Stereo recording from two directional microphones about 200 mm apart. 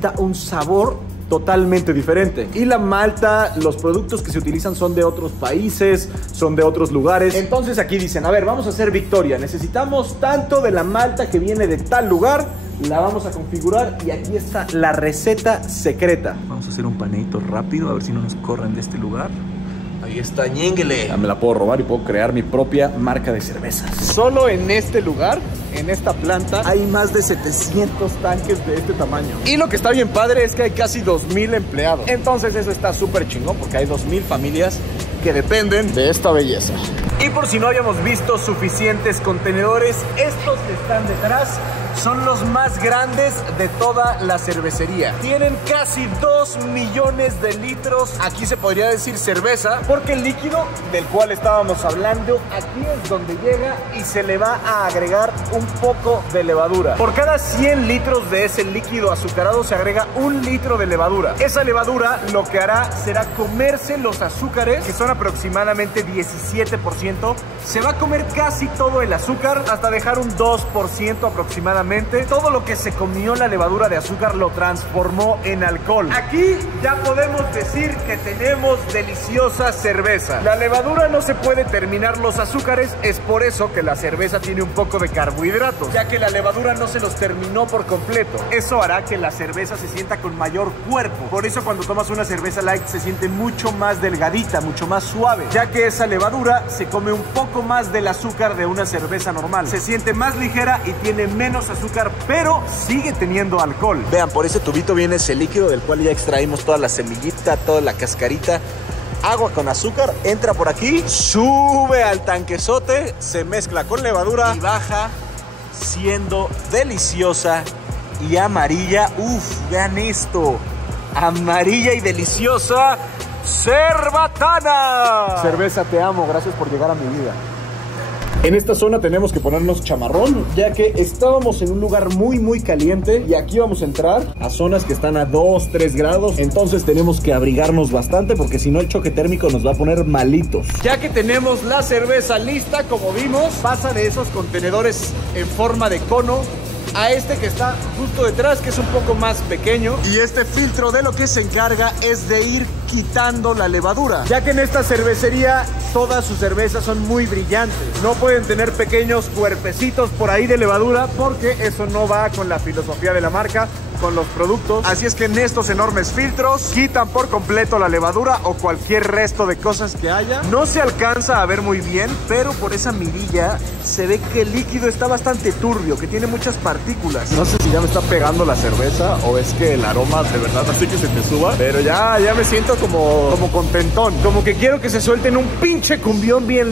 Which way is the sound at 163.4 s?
5° right (ahead or behind).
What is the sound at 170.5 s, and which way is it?
Speech, 5° right (ahead or behind).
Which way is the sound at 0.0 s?
Centre (ahead or behind).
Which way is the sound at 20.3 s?
5° left (ahead or behind).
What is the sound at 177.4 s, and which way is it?
Speech, 15° left (ahead or behind).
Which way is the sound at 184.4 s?
5° left (ahead or behind).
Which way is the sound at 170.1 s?
25° right (ahead or behind).